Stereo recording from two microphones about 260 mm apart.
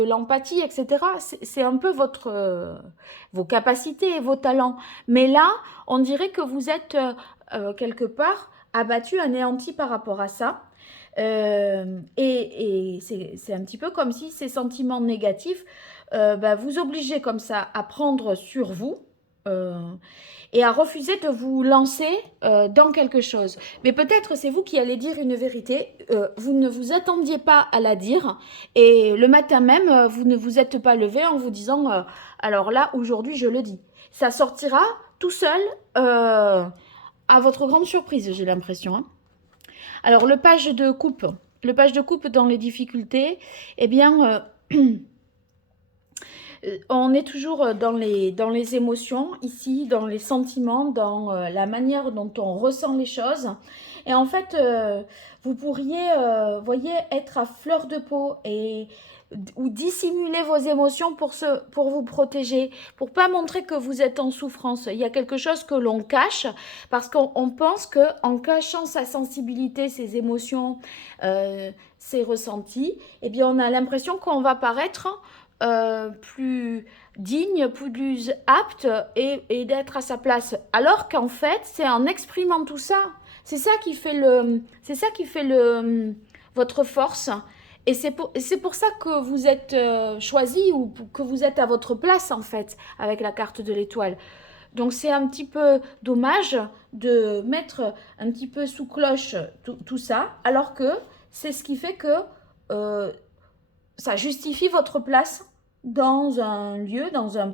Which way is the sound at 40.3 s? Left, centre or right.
Right.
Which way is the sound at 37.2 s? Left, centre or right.
Right.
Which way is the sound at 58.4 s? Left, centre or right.
Centre.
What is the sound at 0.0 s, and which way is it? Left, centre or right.
A woman's voice, centre.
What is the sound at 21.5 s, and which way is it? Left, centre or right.
A woman's voice, centre.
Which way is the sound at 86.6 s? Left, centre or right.
Centre.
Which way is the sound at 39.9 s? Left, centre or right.
Right.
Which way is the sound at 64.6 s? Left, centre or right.
Centre.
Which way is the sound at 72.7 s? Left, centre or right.
Centre.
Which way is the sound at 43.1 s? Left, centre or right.
Right.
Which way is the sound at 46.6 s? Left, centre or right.
Centre.